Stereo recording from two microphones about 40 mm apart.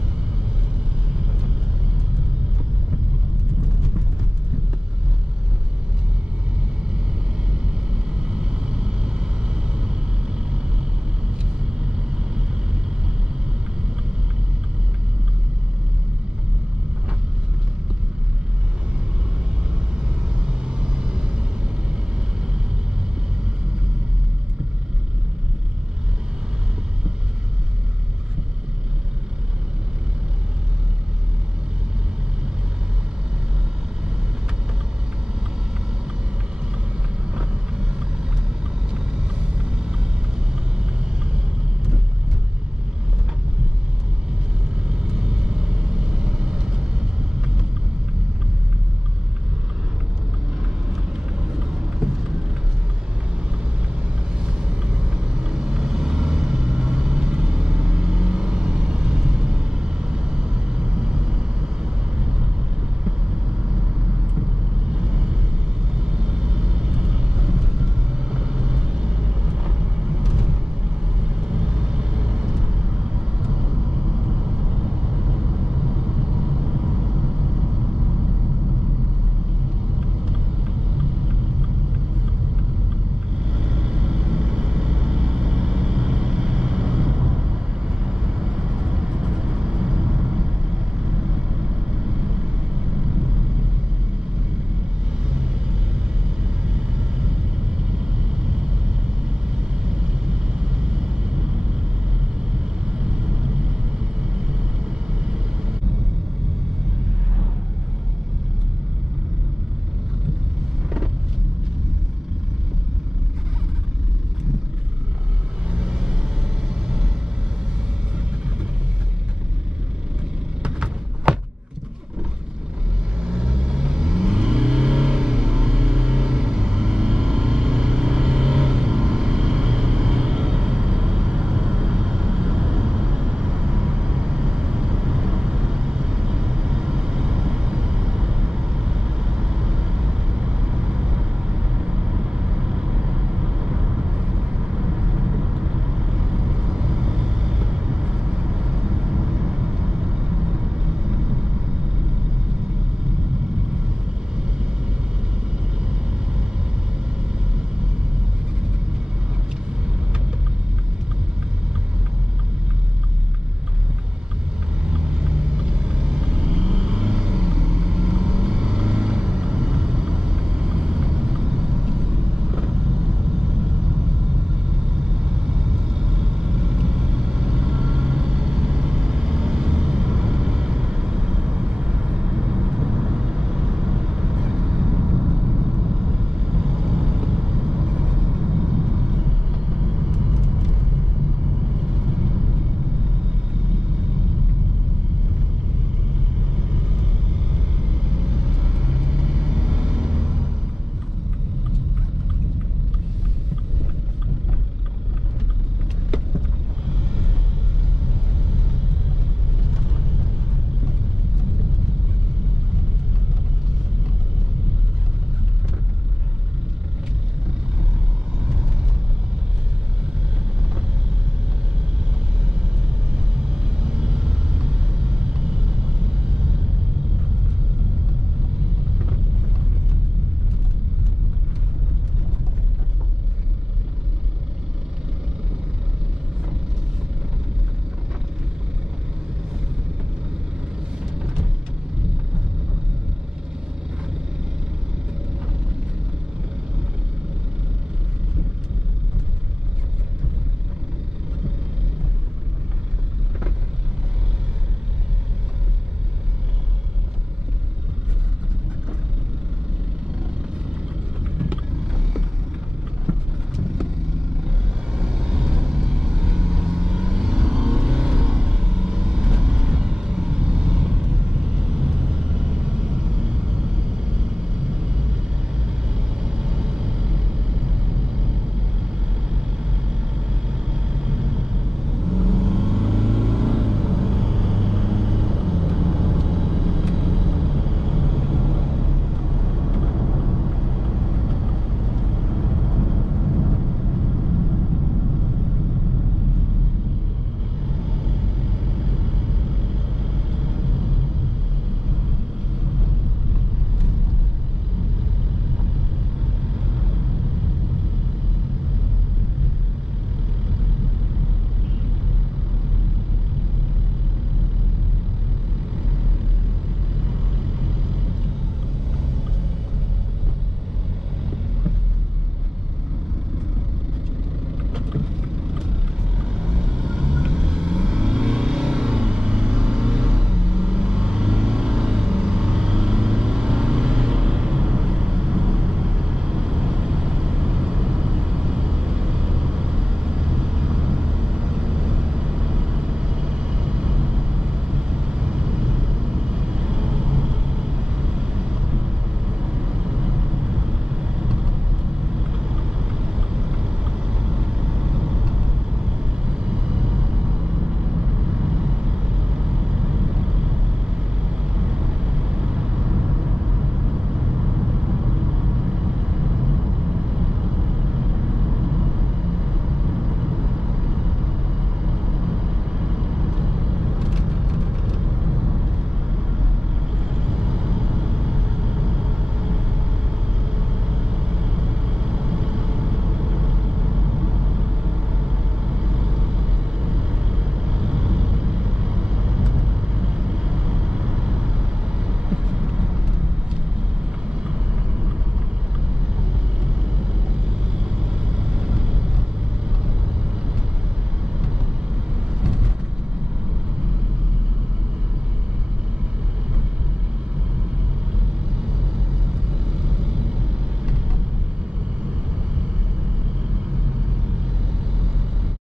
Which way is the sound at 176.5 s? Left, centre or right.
Right.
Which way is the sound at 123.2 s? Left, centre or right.
Right.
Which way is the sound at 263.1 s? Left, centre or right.
Right.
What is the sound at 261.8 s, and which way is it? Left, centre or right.
Vehicle, centre.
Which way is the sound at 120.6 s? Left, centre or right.
Right.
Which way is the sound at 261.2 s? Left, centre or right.
Right.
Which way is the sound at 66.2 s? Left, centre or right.
Right.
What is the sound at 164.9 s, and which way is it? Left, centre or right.
Vehicle, right.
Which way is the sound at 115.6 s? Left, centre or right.
Right.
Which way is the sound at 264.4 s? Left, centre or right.
Centre.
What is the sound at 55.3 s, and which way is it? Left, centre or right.
Vehicle, right.